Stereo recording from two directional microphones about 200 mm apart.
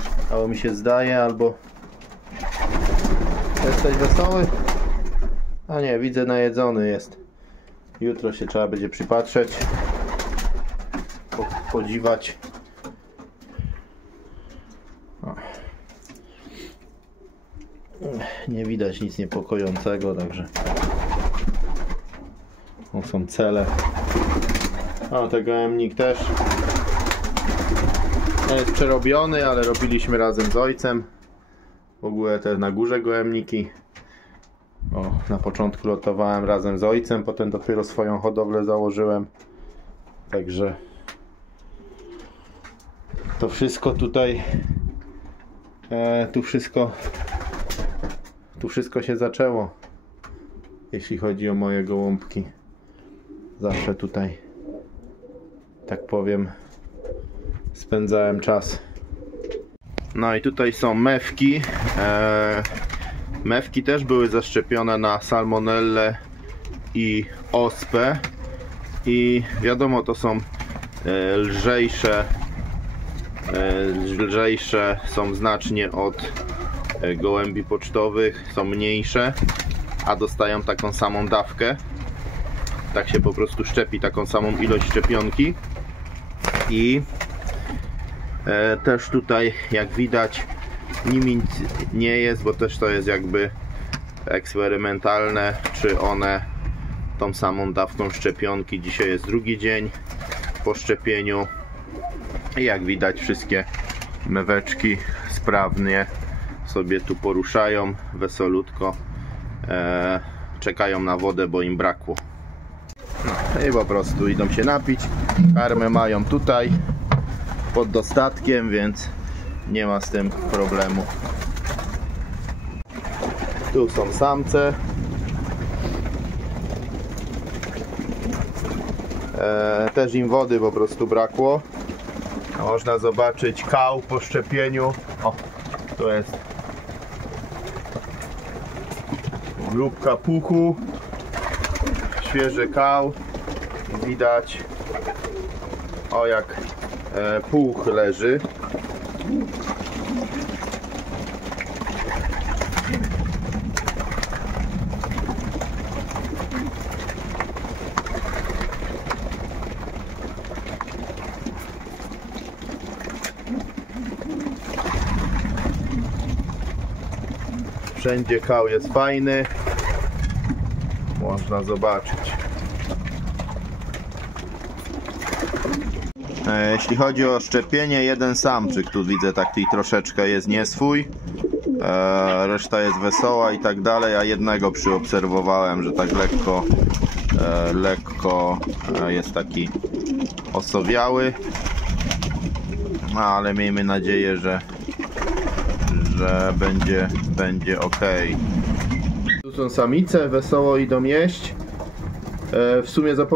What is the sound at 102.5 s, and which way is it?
Speech, 5° left (ahead or behind).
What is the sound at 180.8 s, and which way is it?
Speech, 10° left (ahead or behind).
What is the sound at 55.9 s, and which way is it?
Speech, 10° left (ahead or behind).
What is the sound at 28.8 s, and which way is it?
Speech, 30° left (ahead or behind).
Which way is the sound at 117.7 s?
10° left (ahead or behind).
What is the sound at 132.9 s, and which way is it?
Speech, centre (ahead or behind).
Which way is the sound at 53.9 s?
10° left (ahead or behind).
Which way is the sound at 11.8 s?
15° left (ahead or behind).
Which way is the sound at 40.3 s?
20° left (ahead or behind).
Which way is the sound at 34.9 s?
Centre (ahead or behind).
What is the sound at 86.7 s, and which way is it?
Speech, centre (ahead or behind).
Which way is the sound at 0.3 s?
10° left (ahead or behind).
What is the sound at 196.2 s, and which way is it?
Speech, 10° left (ahead or behind).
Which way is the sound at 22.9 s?
35° left (ahead or behind).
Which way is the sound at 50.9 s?
20° left (ahead or behind).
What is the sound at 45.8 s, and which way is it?
Speech, 35° left (ahead or behind).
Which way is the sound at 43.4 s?
30° left (ahead or behind).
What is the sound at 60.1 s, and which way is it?
Speech, 5° left (ahead or behind).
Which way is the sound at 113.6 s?
Centre (ahead or behind).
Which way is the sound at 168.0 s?
5° left (ahead or behind).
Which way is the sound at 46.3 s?
50° left (ahead or behind).